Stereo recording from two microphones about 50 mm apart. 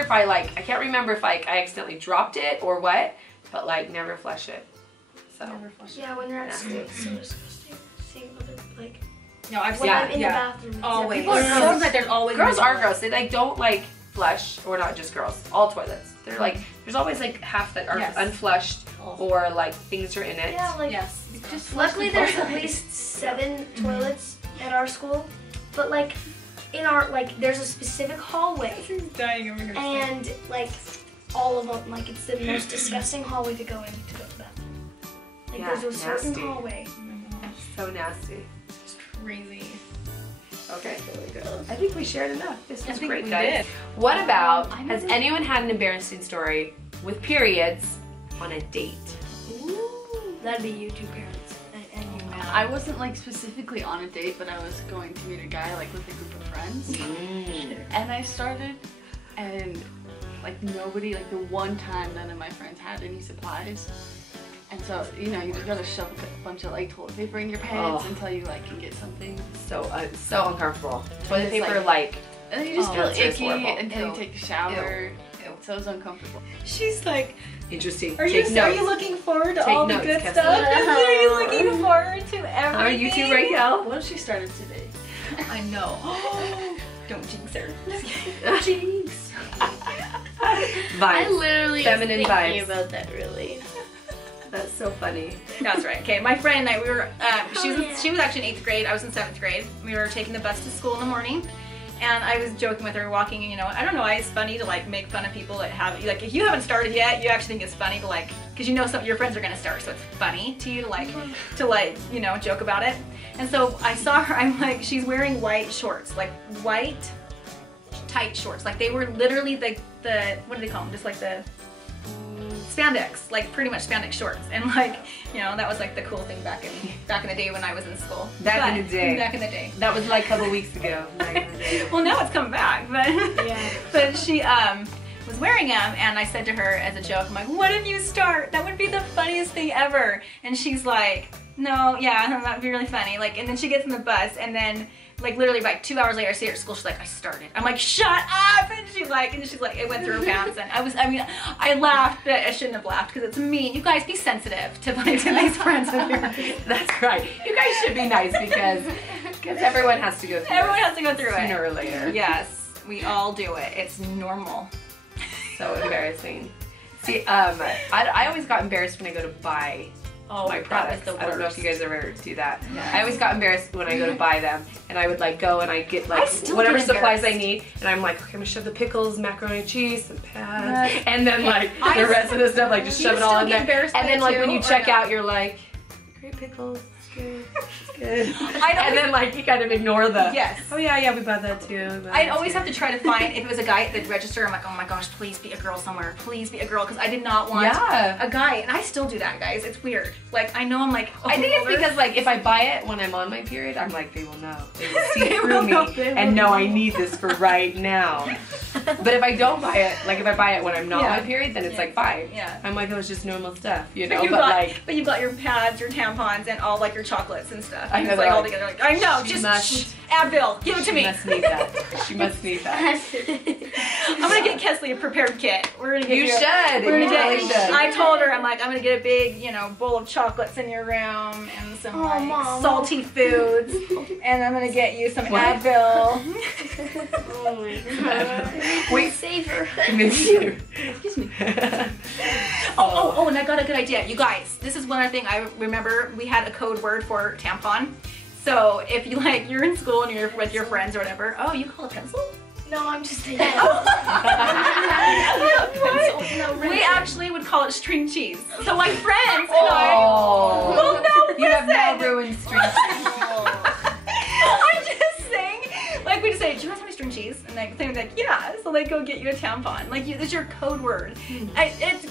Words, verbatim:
if I like, I can't remember if like I accidentally dropped it or what, but like never flush it. So. Never flush yeah, it. when you're at school, it's so disgusting. Seeing other, like, no, I've seen yeah, I'm in yeah. the bathroom. Always. People are gross. Like there's always girls are gross. They like don't like flush, or not just girls, all toilets. They're like, there's always like half that are yes. unflushed oh. or like things are in it. Yeah, like, yes. just luckily there's at least seven mm-hmm. toilets at our school, but like in our, like there's a specific hallway. She's dying over here. And like all of them, like it's the most disgusting hallway to go in to go to the bathroom. Like yeah, there's a certain nasty. hallway. Oh my gosh. So nasty. It's crazy. Okay. I think we shared enough. This was great, guys. Did. What about, um, has anyone had an embarrassing story with periods on a date? Ooh, that'd be you two parents. And, and you, man. I wasn't like specifically on a date, but I was going to meet a guy like with a group of friends. Mm. And I started, and like nobody, like the one time none of my friends had any supplies. And so, you know, you just gotta shove a bunch of like toilet paper in your pants oh. until you like can get something. So uh, so uncomfortable. Toilet paper like, like, and then you just oh, feel icky until you take a shower. Ew. Ew. So it's uncomfortable. She's like, interesting. Are you, are you looking forward to take all notes, the good stuff? Uh-huh. Are you looking forward to everything? How are you two right now? What if she started today? I know. Don't jinx her. Jinx. Vibes. I literally feminine was thinking vibes. about that really. That's so funny. That's right. Okay, my friend and I, we were, um, she, was, oh, yeah. she was actually in eighth grade, I was in seventh grade. We were taking the bus to school in the morning, and I was joking with her, walking, you know, I don't know why it's funny to like make fun of people that have, like if you haven't started yet, you actually think it's funny to like, because you know some of your friends are going to start, so it's funny to you to like, to like, you know, joke about it. And so I saw her, I'm like, she's wearing white shorts, like white tight shorts. Like they were literally the, the what do they call them, just like the, spandex, like pretty much spandex shorts, and like, you know, that was like the cool thing back in back in the day when I was in school. Back but, in the day. Back in the day. That was like a couple weeks ago. Well, now it's coming back, but yeah. But she um was wearing them, and I said to her as a joke, I'm like, what if you start? That would be the funniest thing ever. And she's like, no, yeah, that would be really funny. Like, and then she gets in the bus, and then like literally like two hours later, I see her at school. She's like, I started. I'm like, shut up! And she's like, and she's like, it went through her pants. And I was, I mean, I laughed, but I shouldn't have laughed because it's me. You guys be sensitive to like to nice friends of yours. That's right. You guys should be nice because because everyone has to go through everyone it. Everyone has to go through sooner it sooner or later. Yes, we all do it. It's normal. So embarrassing. See, um, I, I always got embarrassed when I go to buy. Oh, my products. I don't know if you guys ever do that. Yeah. I always got embarrassed when I go to buy them, and I would like go and I get like I whatever supplies I need, and I'm like, okay, I'm gonna shove the pickles, macaroni and cheese, some pads, yes. and then like I the rest of the stuff, like just shove it all in there. And then like when you check out, you're like, great pickles, good, good. I and then like you kind of ignore the. Yes. Oh yeah, yeah, we bought that too. I'd always have to try to find if it was a guy at the register. I'm like, oh my gosh, please be a girl somewhere. Please be a girl, because I did not want yeah. a guy, and I still do that, guys. It's weird. Like I know I'm like. Oh, I think it's because like if I buy it when I'm on my period, I'm like they will know. They will see they through will me know, and know I need this for right now. But if I don't buy it, like if I buy it when I'm not yeah. on my period, then it's yeah. like fine. Yeah. I'm like, oh, it's just normal stuff, you know. But, but got, like, but you've got your pads, your tampons, and all like your chocolates and stuff. I know, it's like all together. Like I know, just must, Advil, give it to me. She must need that. She must need that. I'm gonna get Kesley a prepared kit. We're gonna get you. You should. We're gonna you get. Should. I told her, I'm like, I'm gonna get a big, you know, bowl of chocolates in your room and some oh, like Mom. salty foods, and I'm gonna get you some what? Advil. Oh my god. Wait, save her. Excuse me. oh, oh, oh, and I got a good idea. You guys, this is one other thing I remember. We had a code word for tampon. So if you like, you're in school and you're with your friends or whatever. Oh, you call it pencil? No, I'm just saying. What? No, we actually would call it string cheese. So my friends and I. Oh. Well, no, you listen. have now ruined string cheese. I'm just saying. Like we just say, do you guys have any string cheese? And like they're like, yeah. So they go get you a tampon. Like you, it's your code word. I, it's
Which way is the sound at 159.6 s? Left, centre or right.
Left.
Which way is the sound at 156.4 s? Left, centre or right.
Left.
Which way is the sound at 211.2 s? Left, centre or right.
Left.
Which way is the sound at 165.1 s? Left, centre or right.
Centre.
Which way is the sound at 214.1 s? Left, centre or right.
Centre.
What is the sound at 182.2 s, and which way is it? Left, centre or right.
Speech, left.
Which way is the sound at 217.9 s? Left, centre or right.
Centre.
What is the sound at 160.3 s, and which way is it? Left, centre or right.
Speech, centre.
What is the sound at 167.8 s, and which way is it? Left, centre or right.
A woman's voice, left.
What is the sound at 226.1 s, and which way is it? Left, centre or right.
A woman's voice, centre.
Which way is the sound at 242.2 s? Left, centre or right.
Centre.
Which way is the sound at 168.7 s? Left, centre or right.
Centre.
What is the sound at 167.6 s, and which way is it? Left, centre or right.
Speech, centre.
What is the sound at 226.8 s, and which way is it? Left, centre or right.
A woman's voice, centre.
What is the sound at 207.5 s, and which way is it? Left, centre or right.
A woman's voice, left.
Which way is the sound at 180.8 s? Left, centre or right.
Left.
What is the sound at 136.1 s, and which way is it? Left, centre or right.
A woman's voice, centre.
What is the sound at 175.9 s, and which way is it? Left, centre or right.
Speech, centre.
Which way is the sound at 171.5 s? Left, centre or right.
Centre.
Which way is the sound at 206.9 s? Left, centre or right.
Centre.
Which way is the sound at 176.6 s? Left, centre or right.
Left.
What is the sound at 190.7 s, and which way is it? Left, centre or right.
Speech, left.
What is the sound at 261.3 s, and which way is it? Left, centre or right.
Speech, centre.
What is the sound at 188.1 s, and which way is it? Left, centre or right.
Speech, centre.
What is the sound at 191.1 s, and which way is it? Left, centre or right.
A woman's voice, centre.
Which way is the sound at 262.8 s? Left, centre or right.
Centre.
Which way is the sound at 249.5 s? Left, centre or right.
Centre.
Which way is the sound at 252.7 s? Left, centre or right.
Centre.